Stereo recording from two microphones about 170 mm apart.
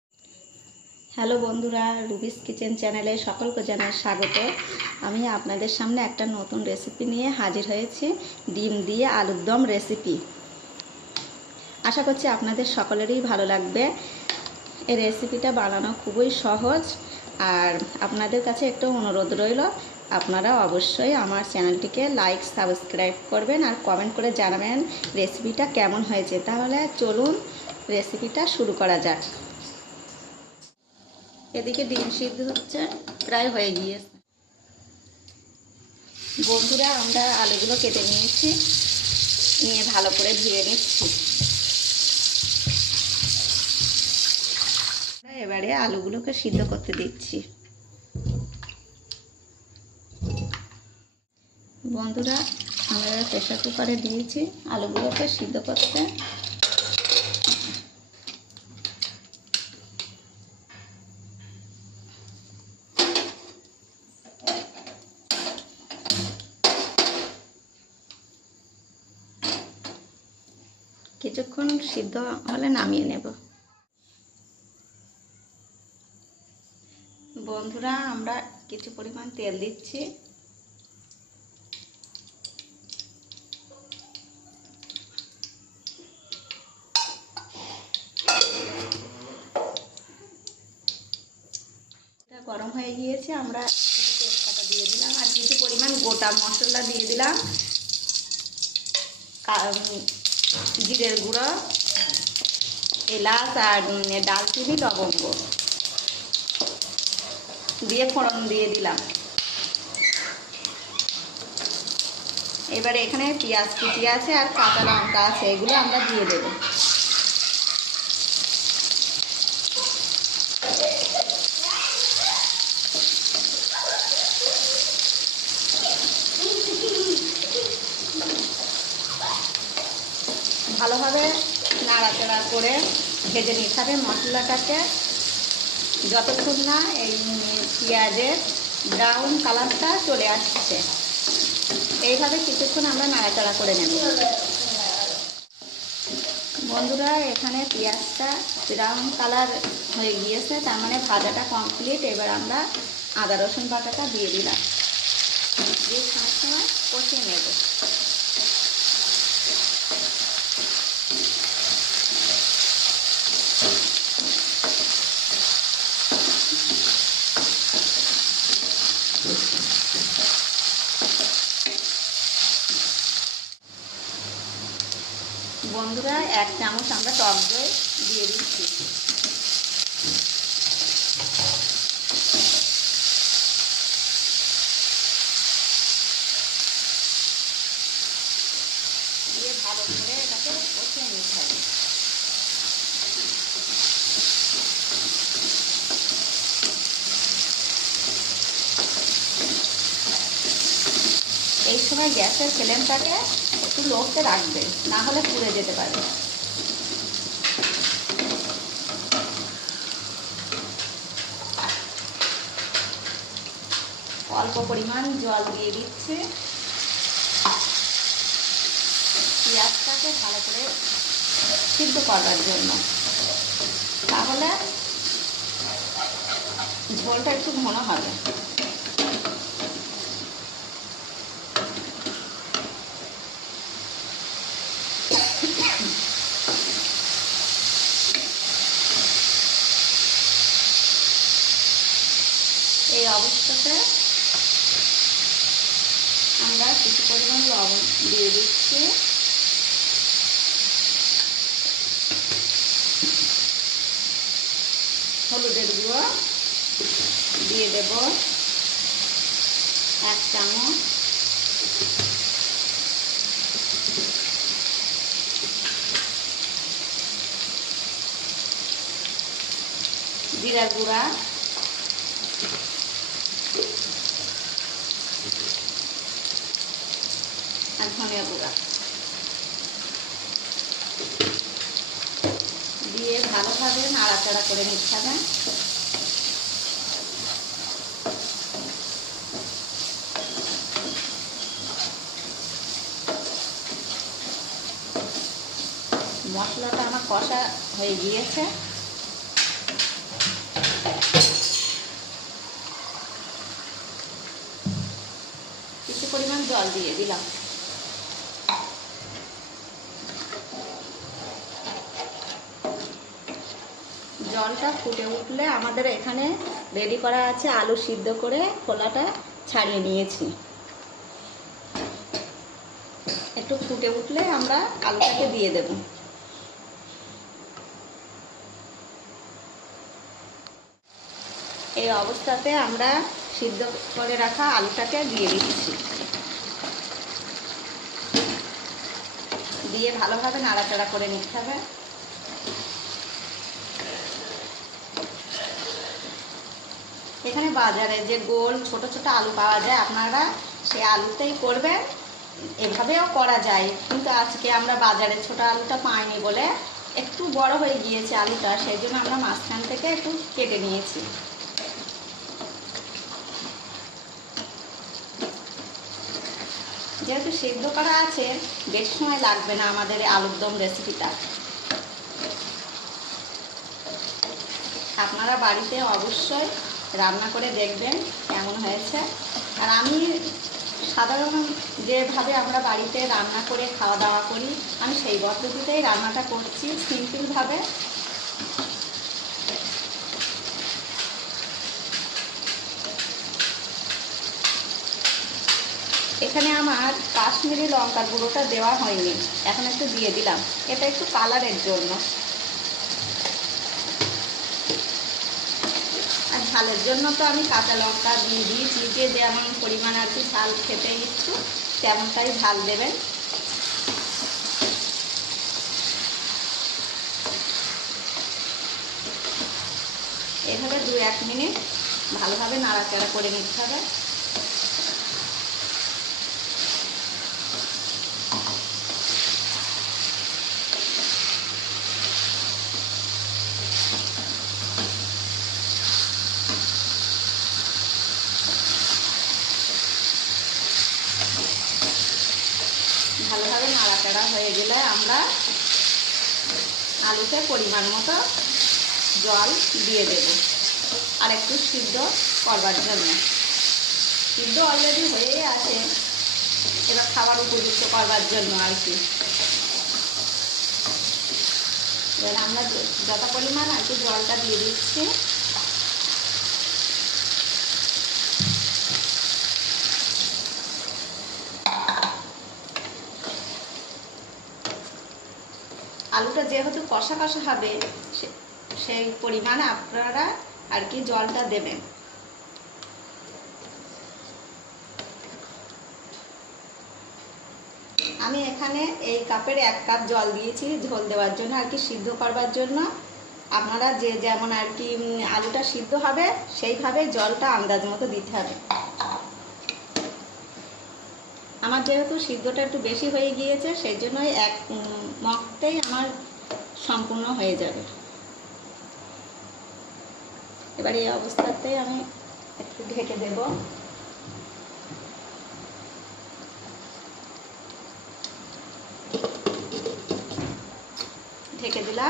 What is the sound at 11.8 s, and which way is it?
Speech, 20° right (ahead or behind).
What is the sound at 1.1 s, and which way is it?
Speech, 30° right (ahead or behind).